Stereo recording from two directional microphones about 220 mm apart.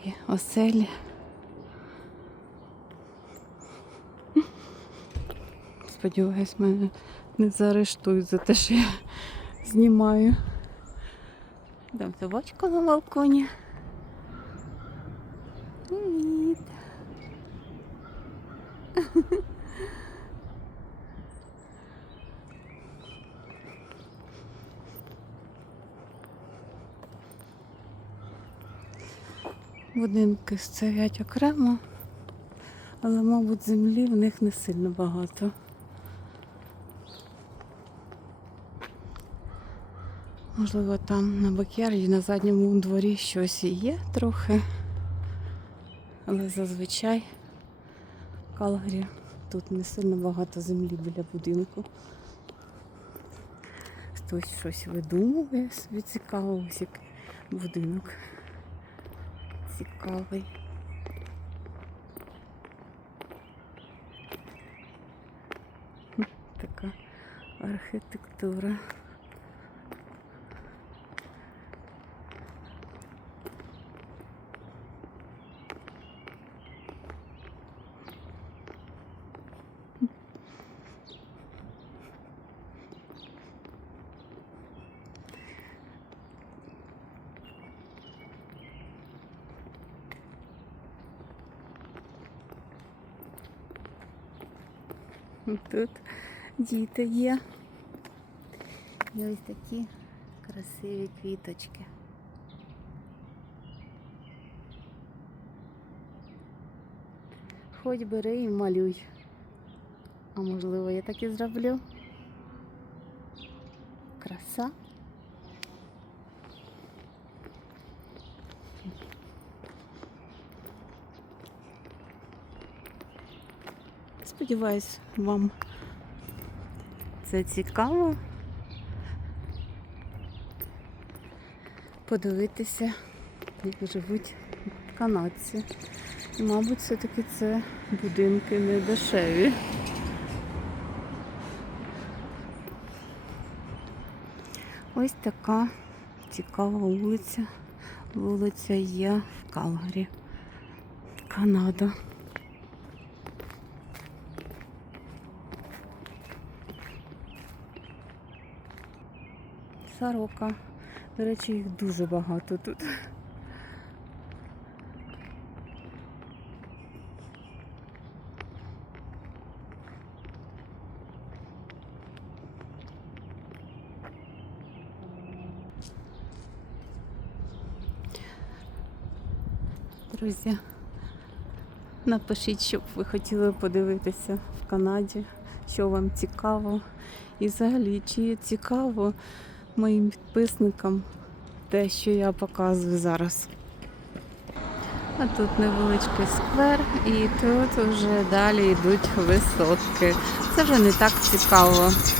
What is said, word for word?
оселі. Сподіваюсь, мене не заарештують за те, що я знімаю. Там собачка на балконі. Привіт. Будинки стоять окремо, але, мабуть, землі в них не сильно багато. Можливо, там на бекярді, на задньому дворі щось і є трохи, але зазвичай в Калгарі тут не сильно багато землі біля будинку. Хтось щось видумує, собі цікаво, ось як будинок цікавий. Така архітектура. Тут діти є. І ось такі красиві квіточки. Хоч бери і малюй. А можливо, я так і зроблю. Краса. Сподіваюсь, вам це цікаво подивитися, як живуть канадці. І, мабуть, все-таки це будинки не дешеві. Ось така цікава вулиця. Вулиця є в Калгарі, Канада. Сорока. До речі, їх дуже багато тут. Друзі, напишіть, що б ви хотіли подивитися в Канаді, що вам цікаво. І взагалі, чи цікаво моїм підписникам те, що я показую зараз. А тут невеличкий сквер, і тут вже далі йдуть висотки. Це вже не так цікаво.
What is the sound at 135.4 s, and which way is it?
Speech, 50° left (ahead or behind).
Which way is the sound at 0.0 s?
Centre (ahead or behind).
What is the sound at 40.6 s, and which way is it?
Speech, centre (ahead or behind).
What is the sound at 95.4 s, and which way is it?
Speech, 15° left (ahead or behind).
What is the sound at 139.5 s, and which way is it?
Mechanisms, 40° left (ahead or behind).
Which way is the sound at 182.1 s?
5° left (ahead or behind).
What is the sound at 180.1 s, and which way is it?
A woman's voice, 10° right (ahead or behind).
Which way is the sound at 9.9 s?
15° left (ahead or behind).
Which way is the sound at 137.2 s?
50° left (ahead or behind).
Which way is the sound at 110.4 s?
15° left (ahead or behind).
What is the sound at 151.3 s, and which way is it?
A woman's voice, 10° left (ahead or behind).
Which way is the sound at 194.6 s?
20° left (ahead or behind).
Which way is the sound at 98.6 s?
10° right (ahead or behind).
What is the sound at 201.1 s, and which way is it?
Speech, 45° left (ahead or behind).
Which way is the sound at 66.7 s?
10° left (ahead or behind).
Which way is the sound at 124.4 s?
25° left (ahead or behind).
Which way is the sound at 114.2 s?
15° left (ahead or behind).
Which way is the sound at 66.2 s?
15° left (ahead or behind).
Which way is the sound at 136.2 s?
55° left (ahead or behind).